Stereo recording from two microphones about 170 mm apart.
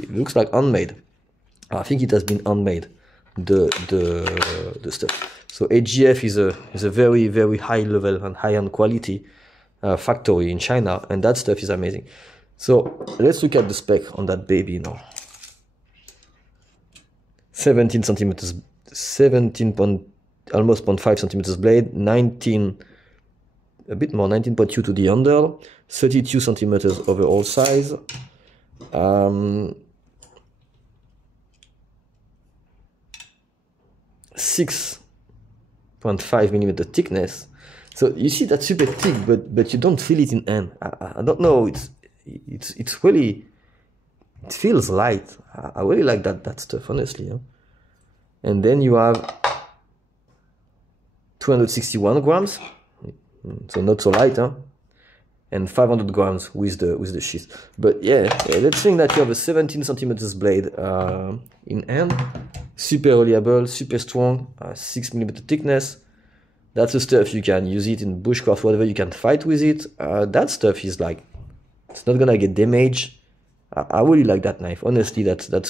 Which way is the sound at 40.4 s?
30° right (ahead or behind).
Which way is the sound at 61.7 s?
65° right (ahead or behind).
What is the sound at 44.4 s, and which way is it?
Speech, 15° right (ahead or behind).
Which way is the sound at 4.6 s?
Centre (ahead or behind).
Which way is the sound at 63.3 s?
Centre (ahead or behind).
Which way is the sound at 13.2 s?
25° right (ahead or behind).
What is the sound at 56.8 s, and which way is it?
Speech, 15° right (ahead or behind).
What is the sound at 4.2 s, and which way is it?
Speech, 10° left (ahead or behind).